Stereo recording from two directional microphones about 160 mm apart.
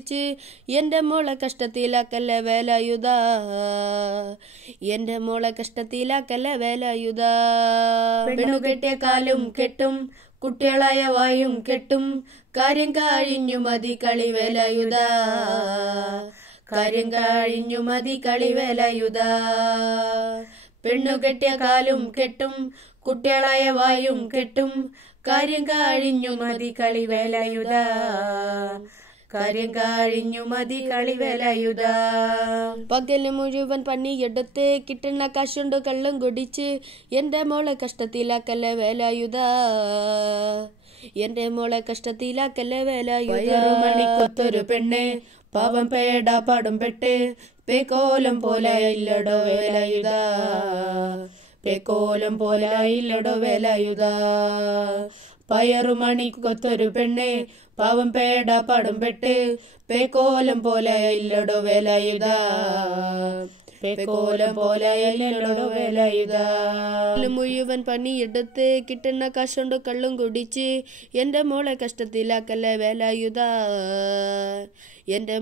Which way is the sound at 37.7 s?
35° right (ahead or behind).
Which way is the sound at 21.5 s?
15° right (ahead or behind).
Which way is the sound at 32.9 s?
35° right (ahead or behind).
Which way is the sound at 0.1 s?
40° right (ahead or behind).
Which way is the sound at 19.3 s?
40° right (ahead or behind).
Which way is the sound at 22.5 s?
35° right (ahead or behind).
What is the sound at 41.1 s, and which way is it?
Speech, 40° right (ahead or behind).